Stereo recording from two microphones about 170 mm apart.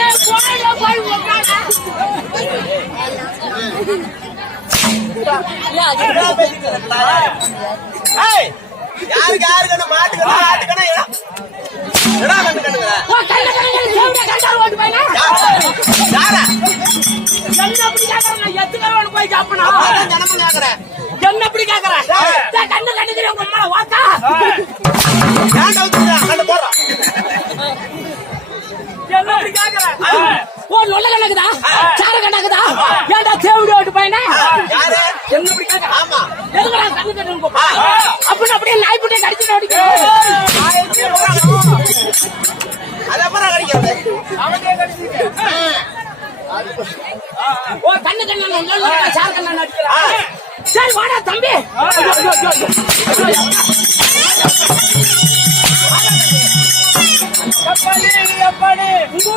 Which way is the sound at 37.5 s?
Centre (ahead or behind).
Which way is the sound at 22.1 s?
15° left (ahead or behind).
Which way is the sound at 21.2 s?
5° left (ahead or behind).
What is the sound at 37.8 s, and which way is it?
Speech, 10° left (ahead or behind).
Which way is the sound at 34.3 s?
15° left (ahead or behind).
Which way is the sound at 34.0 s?
5° left (ahead or behind).